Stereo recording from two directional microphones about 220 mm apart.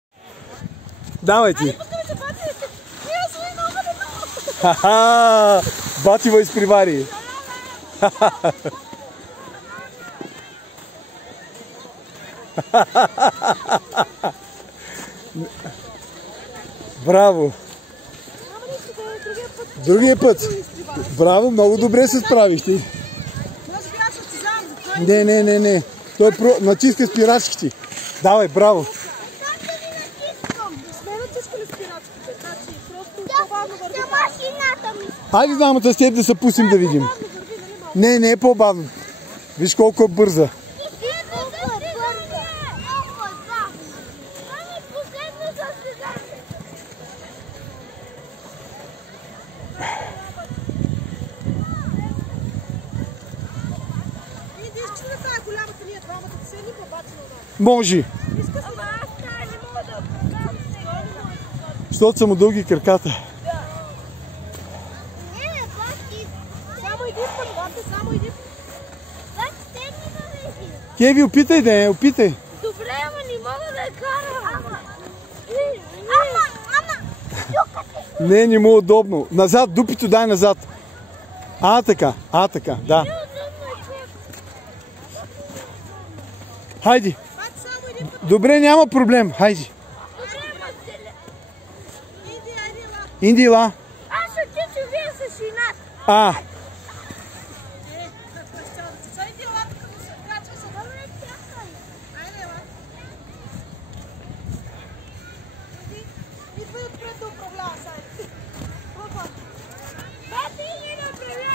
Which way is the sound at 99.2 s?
45° left (ahead or behind).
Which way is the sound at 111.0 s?
45° left (ahead or behind).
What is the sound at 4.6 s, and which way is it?
Speech, 10° left (ahead or behind).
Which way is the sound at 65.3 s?
35° right (ahead or behind).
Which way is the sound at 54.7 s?
45° left (ahead or behind).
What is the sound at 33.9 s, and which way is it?
Children playing, 10° right (ahead or behind).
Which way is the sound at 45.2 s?
10° right (ahead or behind).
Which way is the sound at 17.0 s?
10° left (ahead or behind).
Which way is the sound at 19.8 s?
20° left (ahead or behind).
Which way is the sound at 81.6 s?
10° left (ahead or behind).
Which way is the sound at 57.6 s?
5° left (ahead or behind).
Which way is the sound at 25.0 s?
20° left (ahead or behind).